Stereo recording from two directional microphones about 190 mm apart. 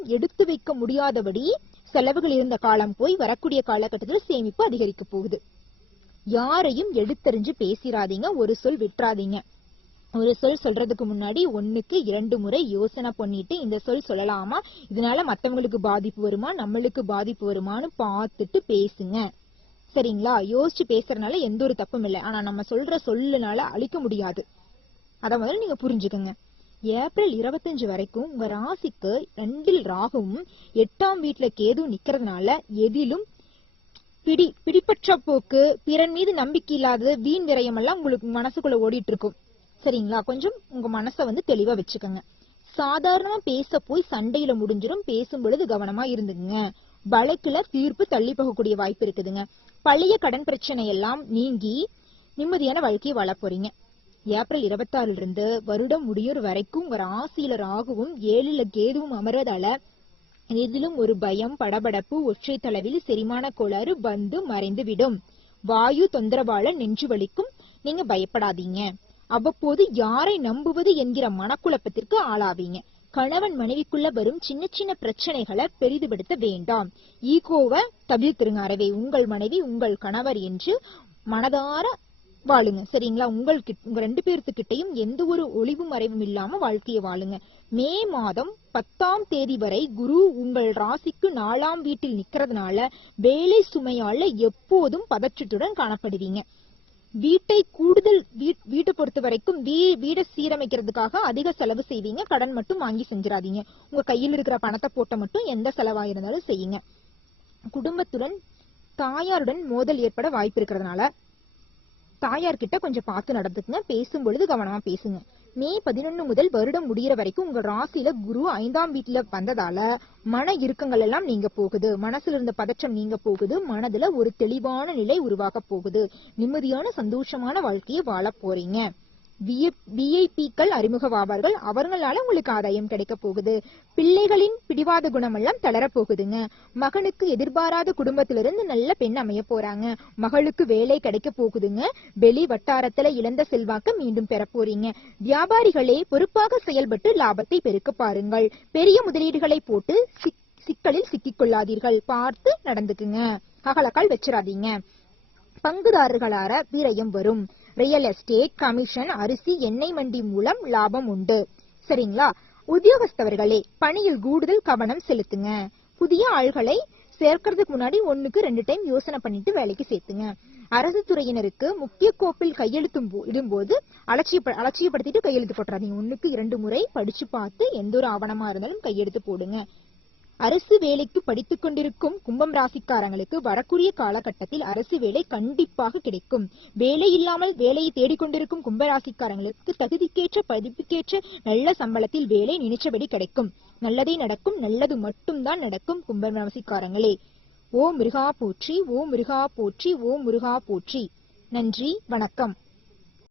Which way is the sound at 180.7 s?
25° left (ahead or behind).